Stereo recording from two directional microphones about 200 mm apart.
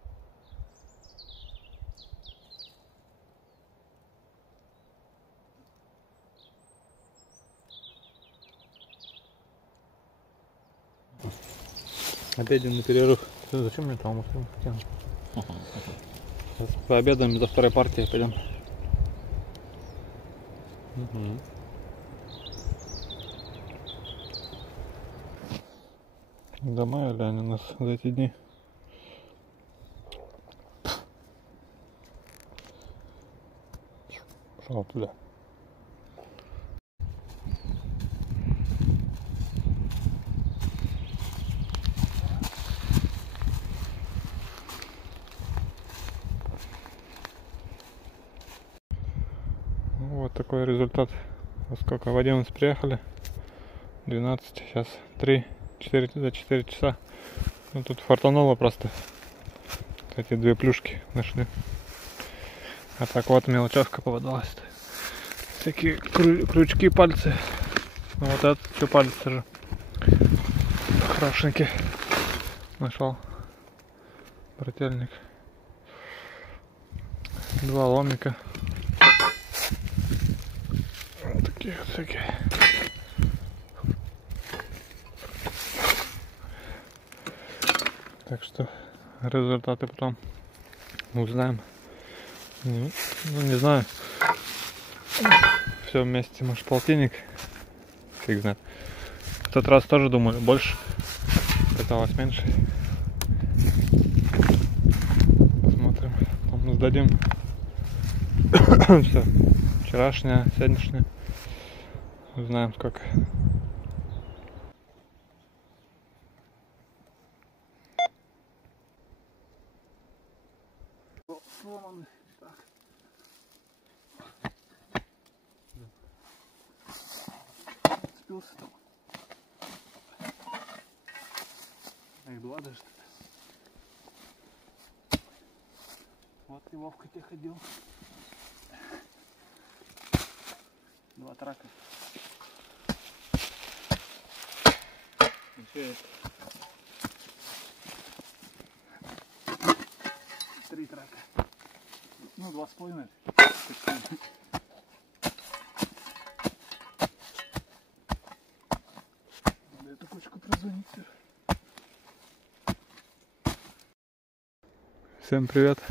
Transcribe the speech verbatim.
Опять на перерыв. Зачем мне там успел? Сейчас пообедаем до второй партии пойдем. Угу. Домаяли они нас за эти дни. Пошел туда. Вот такой результат. Во сколько? В одиннадцать приехали. двенадцать, сейчас три, четыре, за четыре часа. Ну, тут фартануло просто. Эти две плюшки нашли. А так вот мелочевка попадалась. Всякие крю крючки, пальцы. Ну, вот этот что палец тоже. Хорошенький. Нашел. Брательник. Два ломика. Вот такие вот всякие. Так что результаты потом узнаем. Ну, не знаю. Все вместе, может, полтинник. Фиг знает. В тот раз тоже думали больше. Пыталось меньше. Посмотрим. Потом сдадим. Все. Вчерашняя, сегодняшняя. Узнаем сколько. Сломаны. Так. Спился там. А их была даже что-то. Вот и Вовка тебе ходил. Два трака. Еще есть. Три трака. Ну, два с половиной. Надо эту кучку прозвонить. Всем привет.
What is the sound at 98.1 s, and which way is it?
Speech, 5° right (ahead or behind).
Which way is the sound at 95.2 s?
5° right (ahead or behind).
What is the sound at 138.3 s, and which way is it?
Livestock, 10° left (ahead or behind).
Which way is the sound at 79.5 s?
15° right (ahead or behind).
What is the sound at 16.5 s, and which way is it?
Speech, 40° left (ahead or behind).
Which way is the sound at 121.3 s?
10° left (ahead or behind).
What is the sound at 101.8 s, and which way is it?
Speech, 5° left (ahead or behind).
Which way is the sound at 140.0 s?
5° left (ahead or behind).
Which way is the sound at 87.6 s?
20° left (ahead or behind).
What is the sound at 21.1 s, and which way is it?
Speech, 35° left (ahead or behind).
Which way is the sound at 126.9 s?
15° left (ahead or behind).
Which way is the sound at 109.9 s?
Centre (ahead or behind).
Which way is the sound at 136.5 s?
10° left (ahead or behind).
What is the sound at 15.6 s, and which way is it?
Sniff, 25° left (ahead or behind).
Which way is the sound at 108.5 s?
10° left (ahead or behind).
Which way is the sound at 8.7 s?
25° right (ahead or behind).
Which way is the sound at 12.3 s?
50° left (ahead or behind).